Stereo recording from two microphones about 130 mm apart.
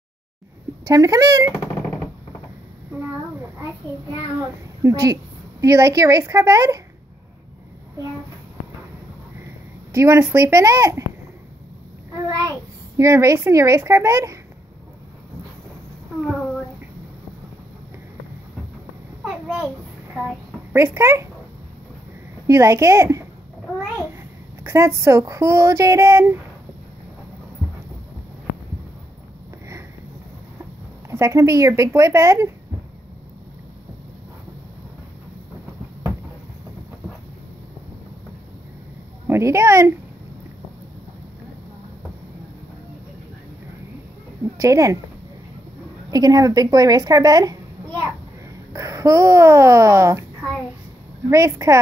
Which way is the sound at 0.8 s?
25° right (ahead or behind).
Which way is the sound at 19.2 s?
5° right (ahead or behind).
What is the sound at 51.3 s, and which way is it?
A woman's voice, 20° right (ahead or behind).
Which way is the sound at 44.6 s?
25° right (ahead or behind).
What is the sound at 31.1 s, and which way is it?
Speech, 20° right (ahead or behind).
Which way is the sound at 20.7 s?
20° right (ahead or behind).